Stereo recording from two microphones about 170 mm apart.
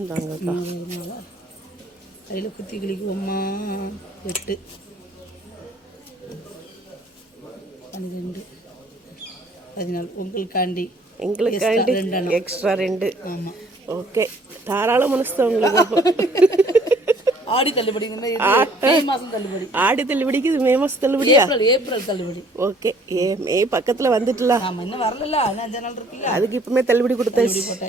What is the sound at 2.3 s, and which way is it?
Speech, 60° left (ahead or behind).